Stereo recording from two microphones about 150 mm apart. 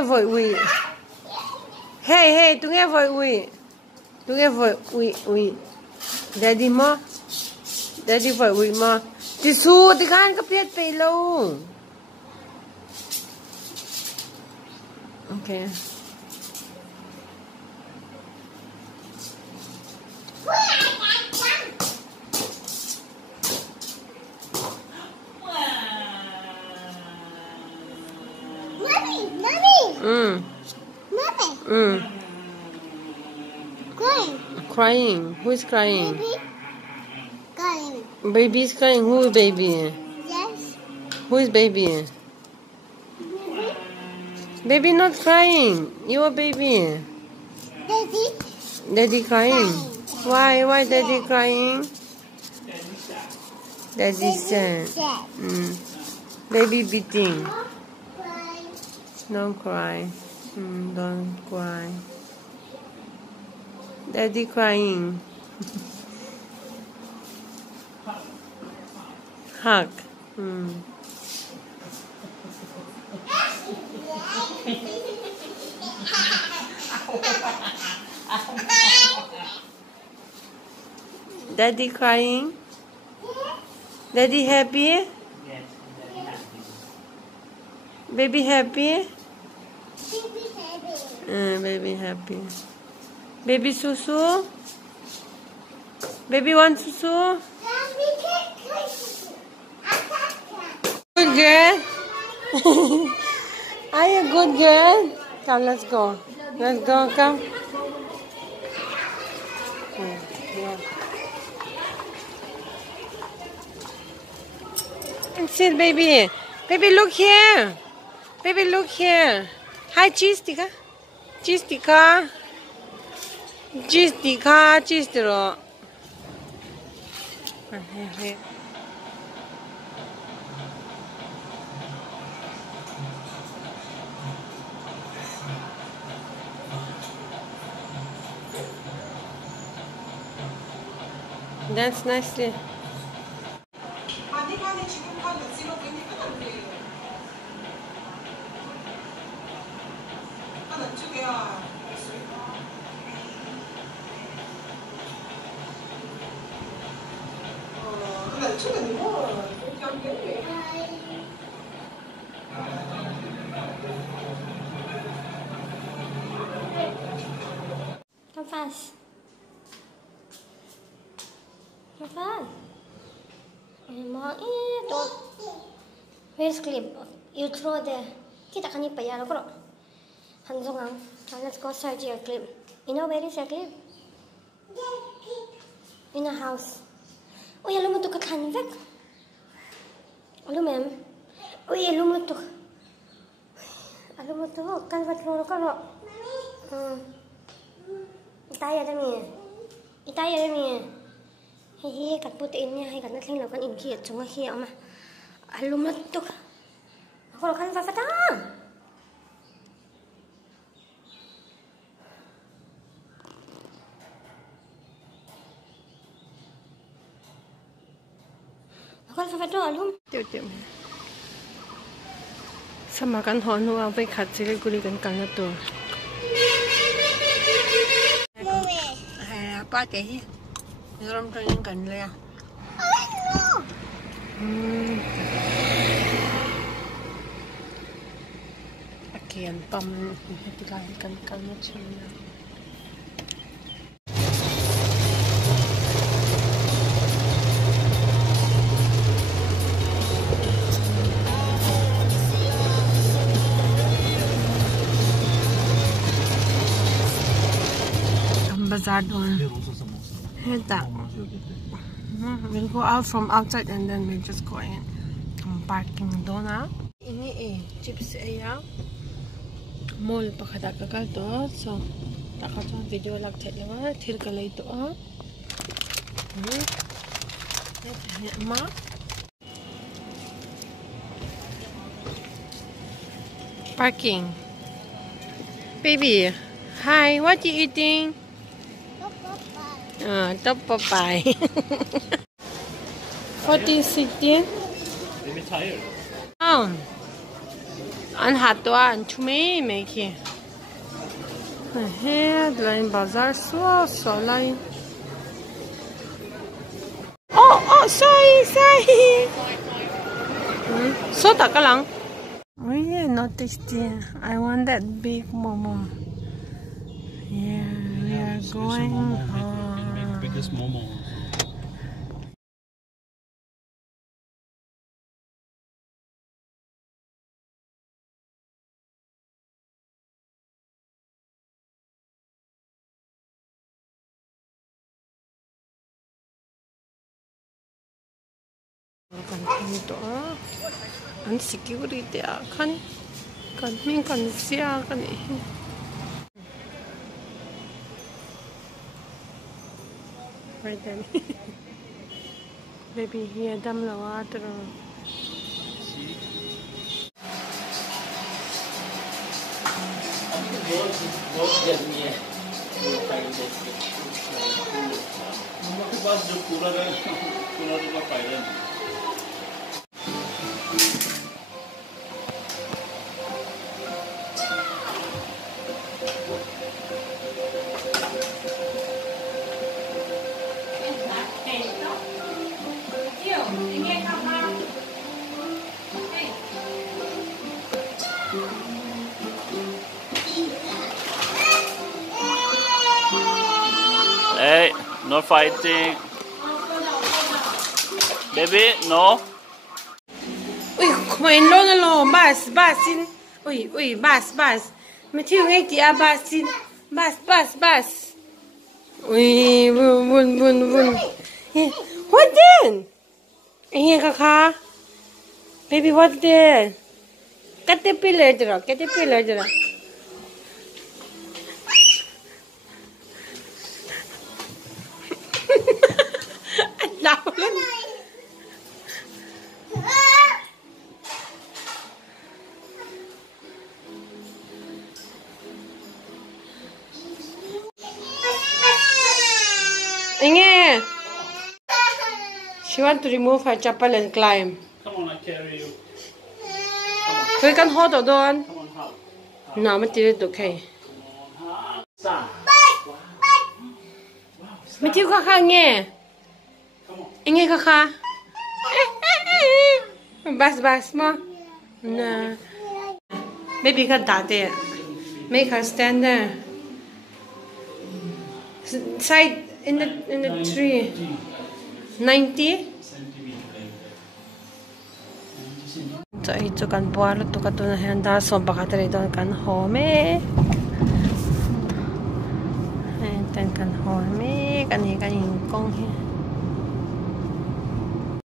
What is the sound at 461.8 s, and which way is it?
A woman's voice, 5° right (ahead or behind).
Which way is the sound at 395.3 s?
Centre (ahead or behind).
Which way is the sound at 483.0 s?
10° right (ahead or behind).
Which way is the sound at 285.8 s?
5° right (ahead or behind).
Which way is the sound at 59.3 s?
15° left (ahead or behind).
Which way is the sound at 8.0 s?
20° left (ahead or behind).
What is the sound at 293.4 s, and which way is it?
A woman's voice, 35° left (ahead or behind).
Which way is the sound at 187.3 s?
5° right (ahead or behind).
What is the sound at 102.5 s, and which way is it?
A woman's voice, 30° right (ahead or behind).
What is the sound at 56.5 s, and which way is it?
Speech, 20° right (ahead or behind).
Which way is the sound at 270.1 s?
35° right (ahead or behind).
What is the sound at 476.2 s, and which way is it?
Speech, 10° right (ahead or behind).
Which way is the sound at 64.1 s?
20° left (ahead or behind).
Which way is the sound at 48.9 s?
20° right (ahead or behind).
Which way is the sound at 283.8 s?
5° right (ahead or behind).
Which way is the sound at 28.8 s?
35° right (ahead or behind).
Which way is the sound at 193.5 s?
15° right (ahead or behind).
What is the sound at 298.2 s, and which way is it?
A woman's voice, centre (ahead or behind).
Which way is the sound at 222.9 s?
10° left (ahead or behind).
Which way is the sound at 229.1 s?
Centre (ahead or behind).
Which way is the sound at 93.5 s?
10° left (ahead or behind).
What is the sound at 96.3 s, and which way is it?
Speech, 15° left (ahead or behind).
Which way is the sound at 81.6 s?
15° left (ahead or behind).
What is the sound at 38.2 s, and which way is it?
Speech, 30° right (ahead or behind).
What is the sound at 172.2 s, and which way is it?
Speech, centre (ahead or behind).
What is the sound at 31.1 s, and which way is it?
Babbling, 20° right (ahead or behind).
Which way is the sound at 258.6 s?
10° right (ahead or behind).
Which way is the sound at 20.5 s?
15° right (ahead or behind).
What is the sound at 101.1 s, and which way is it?
A woman's voice, 5° right (ahead or behind).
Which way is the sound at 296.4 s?
Centre (ahead or behind).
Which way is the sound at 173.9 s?
5° right (ahead or behind).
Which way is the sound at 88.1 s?
15° left (ahead or behind).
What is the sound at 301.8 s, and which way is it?
Speech, 15° left (ahead or behind).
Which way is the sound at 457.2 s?
Centre (ahead or behind).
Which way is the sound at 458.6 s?
Centre (ahead or behind).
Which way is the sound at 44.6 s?
25° right (ahead or behind).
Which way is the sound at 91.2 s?
15° left (ahead or behind).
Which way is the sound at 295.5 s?
10° right (ahead or behind).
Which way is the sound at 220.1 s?
20° left (ahead or behind).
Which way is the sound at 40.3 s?
5° right (ahead or behind).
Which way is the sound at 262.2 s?
Centre (ahead or behind).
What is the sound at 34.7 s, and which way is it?
Speech, 30° right (ahead or behind).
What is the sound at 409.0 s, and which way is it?
A woman's voice, 5° right (ahead or behind).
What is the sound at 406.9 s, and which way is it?
A woman's voice, 15° left (ahead or behind).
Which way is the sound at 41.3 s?
25° right (ahead or behind).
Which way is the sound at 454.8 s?
15° left (ahead or behind).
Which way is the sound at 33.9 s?
10° right (ahead or behind).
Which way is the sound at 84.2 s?
15° left (ahead or behind).